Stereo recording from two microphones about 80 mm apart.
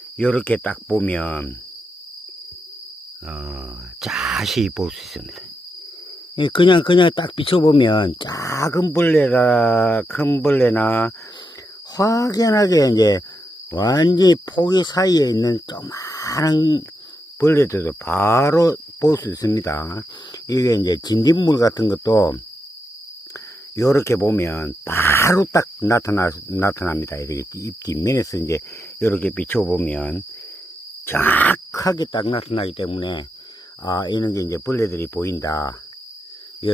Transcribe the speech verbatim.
요렇게 딱 보면 어, 자세히 볼 수 있습니다. 그냥 그냥 딱 비춰보면 작은 벌레나 큰 벌레나 확연하게 이제 완전히 포기 사이에 있는 조그마한 벌레들도 바로 볼 수 있습니다. 이게 이제 진딧물 같은 것도 요렇게 보면 바로 딱 나타나, 나타납니다. 이렇게 잎 뒷면에서 이제 요렇게 비춰보면 정확하게 딱 나타나기 때문에, 아, 이런 게 이제 벌레들이 보인다.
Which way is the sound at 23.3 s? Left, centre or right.
Left.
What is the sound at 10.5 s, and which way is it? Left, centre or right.
Speech, left.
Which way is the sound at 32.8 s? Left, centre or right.
Left.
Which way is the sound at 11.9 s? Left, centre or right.
Left.